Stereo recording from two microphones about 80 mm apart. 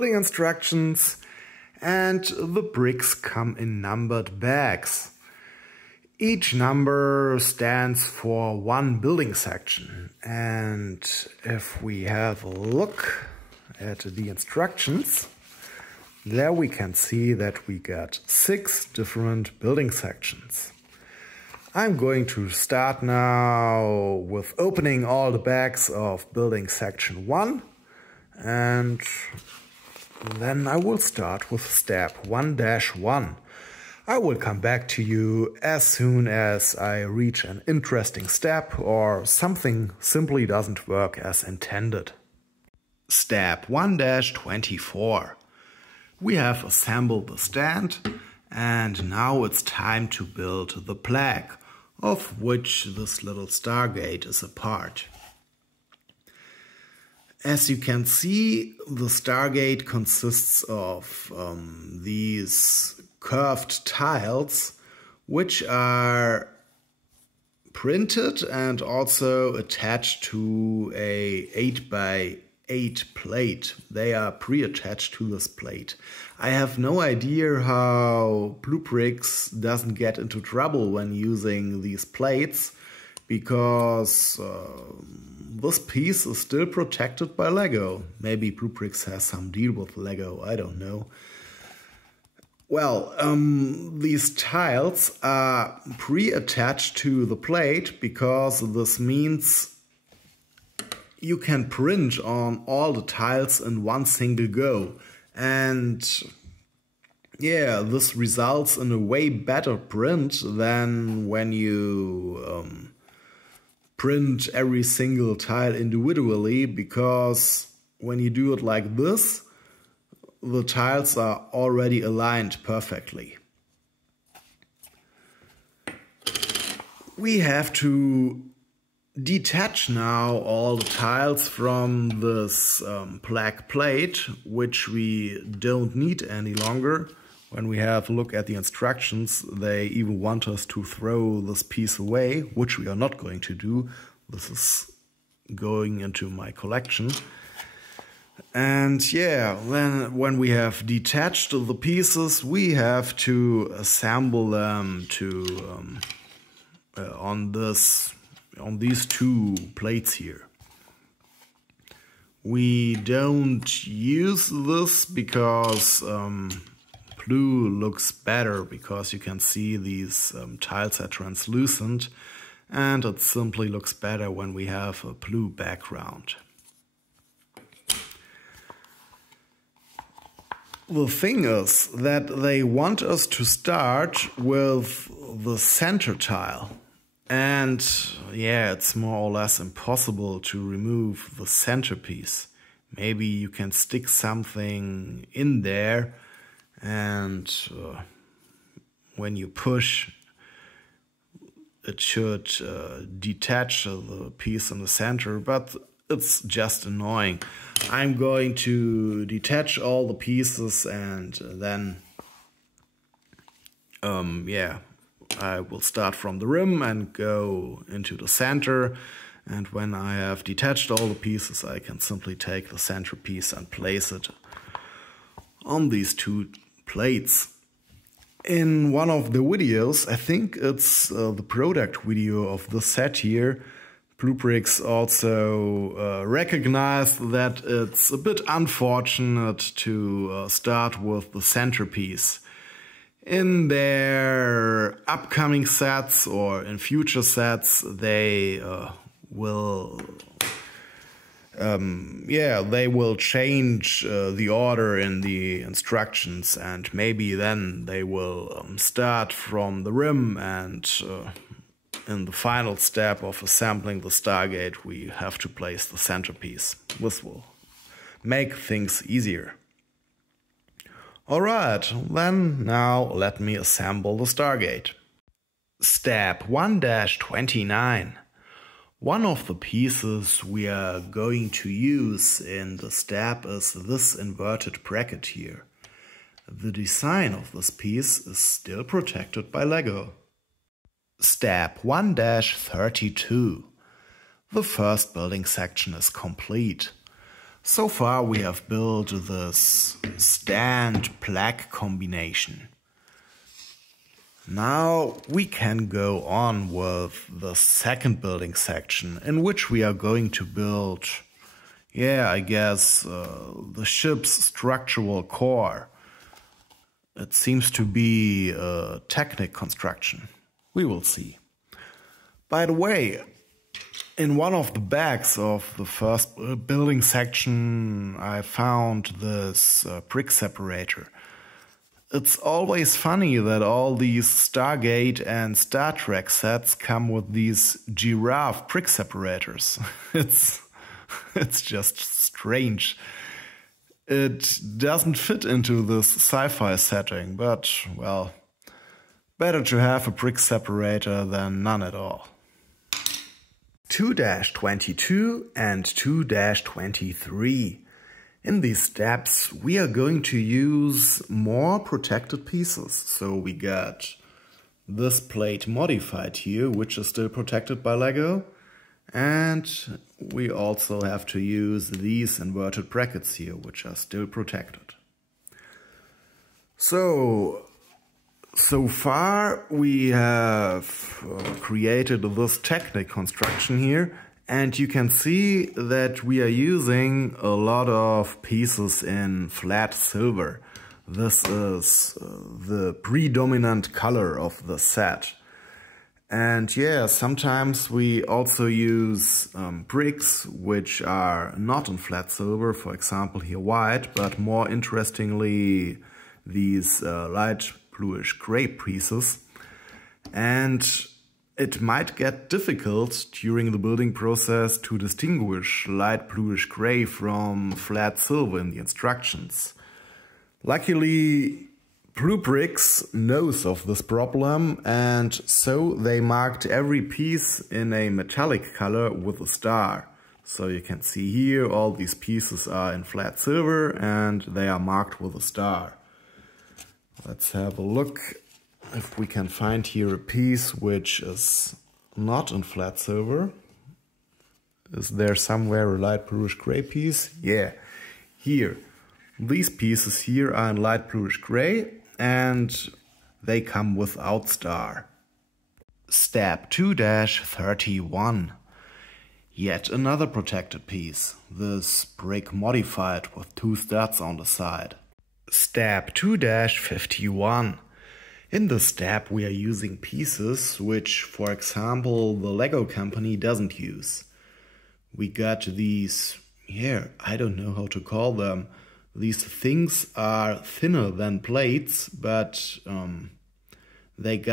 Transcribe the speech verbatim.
instructions, and the bricks come in numbered bags. Each number stands for one building section, and if we have a look at the instructions, there we can see that we got six different building sections. I'm going to start now with opening all the bags of building section one, and then I will start with step one dash one. I will come back to you as soon as I reach an interesting step or something simply doesn't work as intended. Step one dash twenty-four. We have assembled the stand, and now it's time to build the plaque, of which this little stargate is a part. As you can see, the stargate consists of um, these curved tiles, which are printed and also attached to a eight by eight plate. They are pre-attached to this plate. I have no idea how Bluebricks doesn't get into trouble when using these plates, because uh, this piece is still protected by Lego. Maybe Bluebricks has some deal with Lego, I don't know. Well, um, these tiles are pre-attached to the plate because this means you can print on all the tiles in one single go. And yeah, this results in a way better print than when you um, print every single tile individually, because when you do it like this, the tiles are already aligned perfectly. We have to detach now all the tiles from this um, black plate, which we don't need any longer. When we have a look at the instructions, they even want us to throw this piece away, which we are not going to do. This is going into my collection. And yeah, then when we have detached the pieces, we have to assemble them to um, uh, on this on these two plates here. We don't use this because um, blue looks better, because you can see these um, tiles are translucent, and it simply looks better when we have a blue background. The thing is that they want us to start with the center tile. And yeah, it's more or less impossible to remove the centerpiece. Maybe you can stick something in there, and uh, when you push, it should uh, detach the piece in the center, but it's just annoying. I'm going to detach all the pieces, and then um, yeah, I will start from the rim and go into the center, and when I have detached all the pieces, I can simply take the centerpiece and place it on these two plates. In one of the videos, I think it's uh, the product video of the set here, Bluebricks also uh, recognized that it's a bit unfortunate to uh, start with the centerpiece. In their upcoming sets or in future sets, they uh, will, um, yeah, they will change uh, the order in the instructions, and maybe then they will um, start from the rim, and uh, in the final step of assembling the Stargate, we have to place the centerpiece. This will make things easier. Alright, then now let me assemble the Stargate. Step one dash twenty-nine. One of the pieces we are going to use in the step is this inverted bracket here. The design of this piece is still protected by Lego. Step one dash thirty-two. The first building section is complete. So far we have built this stand-plaque combination. Now we can go on with the second building section, in which we are going to build, yeah, I guess, uh, the ship's structural core. It seems to be a Technic construction. We will see. By the way, in one of the bags of the first building section, I found this uh, brick separator. It's always funny that all these Stargate and Star Trek sets come with these giraffe brick separators. It's, it's just strange. It doesn't fit into this sci-fi setting, but, well, better to have a brick separator than none at all. two dash twenty-two and two dash twenty-three. In these steps we are going to use more protected pieces. So we got this plate modified here, which is still protected by Lego. And we also have to use these inverted brackets here, which are still protected. So, so far we have uh, created this Technic construction here, and you can see that we are using a lot of pieces in flat silver. This is uh, the predominant color of the set. And yeah, sometimes we also use um, bricks which are not in flat silver, for example here white, but more interestingly these uh, light bluish gray pieces. And it might get difficult during the building process to distinguish light bluish gray from flat silver in the instructions. Luckily, Blue Bricks knows of this problem, and so they marked every piece in a metallic color with a star. So you can see here all these pieces are in flat silver and they are marked with a star. Let's have a look if we can find here a piece which is not in flat silver. Is there somewhere a light bluish gray piece? Yeah, here. These pieces here are in light bluish gray and they come without star. Step two dash thirty-one. Yet another protected piece. This brick modified with two studs on the side. Step two dash fifty-one. In this step we are using pieces which, for example, the Lego company doesn't use. We got these, yeah, I don't know how to call them. These things are thinner than plates, but um, they got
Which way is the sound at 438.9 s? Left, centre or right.
Left.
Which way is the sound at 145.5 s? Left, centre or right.
Left.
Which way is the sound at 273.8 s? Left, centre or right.
Left.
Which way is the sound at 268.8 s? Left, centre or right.
Left.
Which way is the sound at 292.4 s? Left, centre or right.
Left.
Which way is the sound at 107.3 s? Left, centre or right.
Left.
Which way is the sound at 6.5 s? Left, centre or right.
Centre.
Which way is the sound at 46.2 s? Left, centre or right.
Left.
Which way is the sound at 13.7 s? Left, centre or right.
Left.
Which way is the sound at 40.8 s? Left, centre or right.
Left.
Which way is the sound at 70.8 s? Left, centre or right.
Left.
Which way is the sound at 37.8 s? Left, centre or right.
Centre.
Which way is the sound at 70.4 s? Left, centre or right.
Left.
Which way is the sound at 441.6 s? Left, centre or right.
Left.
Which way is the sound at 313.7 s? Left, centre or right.
Left.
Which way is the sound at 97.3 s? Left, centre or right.
Left.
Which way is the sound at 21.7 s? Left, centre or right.
Left.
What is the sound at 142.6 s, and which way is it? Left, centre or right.
Speech, centre.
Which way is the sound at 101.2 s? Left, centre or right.
Left.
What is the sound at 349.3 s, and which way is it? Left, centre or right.
A man's voice, left.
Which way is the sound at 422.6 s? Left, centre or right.
Left.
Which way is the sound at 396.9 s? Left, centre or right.
Left.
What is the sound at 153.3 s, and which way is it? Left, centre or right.
Speech, left.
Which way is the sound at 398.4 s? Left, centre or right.
Left.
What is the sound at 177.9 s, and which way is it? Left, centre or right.
Creak, left.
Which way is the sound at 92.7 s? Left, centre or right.
Left.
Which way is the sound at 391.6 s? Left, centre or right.
Left.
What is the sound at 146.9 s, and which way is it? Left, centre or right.
Speech, left.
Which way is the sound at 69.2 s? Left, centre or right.
Left.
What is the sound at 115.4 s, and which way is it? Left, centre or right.
Speech, left.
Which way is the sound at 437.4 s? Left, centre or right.
Left.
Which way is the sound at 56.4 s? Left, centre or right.
Left.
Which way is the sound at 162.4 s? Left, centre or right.
Centre.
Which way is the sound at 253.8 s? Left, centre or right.
Left.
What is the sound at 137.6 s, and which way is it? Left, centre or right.
Speech, left.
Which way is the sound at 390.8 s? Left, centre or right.
Centre.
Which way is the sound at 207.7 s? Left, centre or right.
Left.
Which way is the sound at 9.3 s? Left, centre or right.
Left.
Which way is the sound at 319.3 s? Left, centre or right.
Left.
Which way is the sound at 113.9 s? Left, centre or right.
Left.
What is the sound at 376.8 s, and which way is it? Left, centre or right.
Speech, left.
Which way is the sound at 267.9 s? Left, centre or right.
Left.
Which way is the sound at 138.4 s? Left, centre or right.
Left.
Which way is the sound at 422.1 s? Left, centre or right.
Centre.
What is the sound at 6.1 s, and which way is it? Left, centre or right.
Speech, left.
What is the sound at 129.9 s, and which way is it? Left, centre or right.
Speech, left.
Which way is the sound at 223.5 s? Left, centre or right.
Left.